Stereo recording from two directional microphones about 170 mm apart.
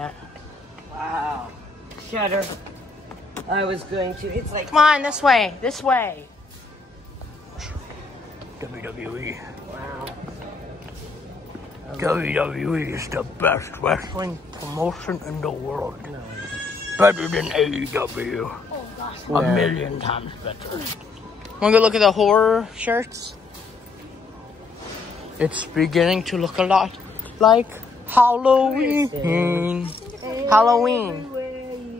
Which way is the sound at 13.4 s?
15° left (ahead or behind).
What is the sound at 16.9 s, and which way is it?
Speech, 10° right (ahead or behind).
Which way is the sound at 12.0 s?
10° right (ahead or behind).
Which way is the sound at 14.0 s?
25° right (ahead or behind).